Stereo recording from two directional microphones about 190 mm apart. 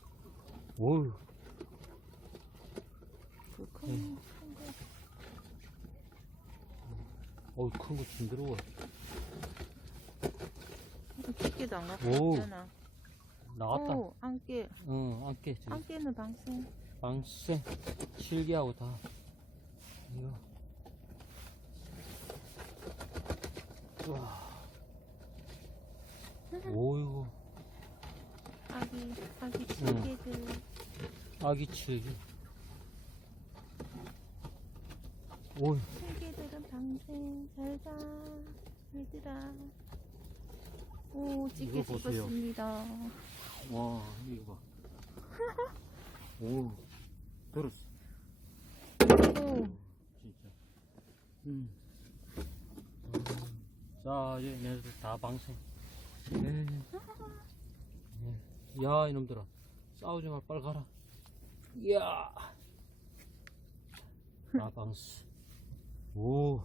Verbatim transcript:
오우. 큰, 큰 거. 어우, 큰 거 힘들어. 집게도 안 갖고 있잖아. 나왔다. 오, 안깨. 응, 안깨. 저기. 안깨는 방생. 방생. 실개하고 다. 이거. 와. 오이고. 아기, 아기 칠개들. 응. 아기 칠개. 오이. 칠개들은 방생. 잘자. 얘들아. 오, 찌개 집었습니다. 와, 이거 봐. 오, 들었어. 오. 진짜. 음. 자, 이제 얘네들 다 방생. 네. 네. 야, 이놈들아. 싸우지 마, 빨리 가라. 이야. 다 방생. 오.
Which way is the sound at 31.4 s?
25° right (ahead or behind).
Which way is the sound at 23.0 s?
Centre (ahead or behind).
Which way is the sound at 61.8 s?
30° right (ahead or behind).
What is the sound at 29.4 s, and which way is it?
Wild animals, centre (ahead or behind).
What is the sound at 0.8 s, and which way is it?
Speech, 30° right (ahead or behind).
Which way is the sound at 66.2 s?
10° right (ahead or behind).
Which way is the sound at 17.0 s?
30° right (ahead or behind).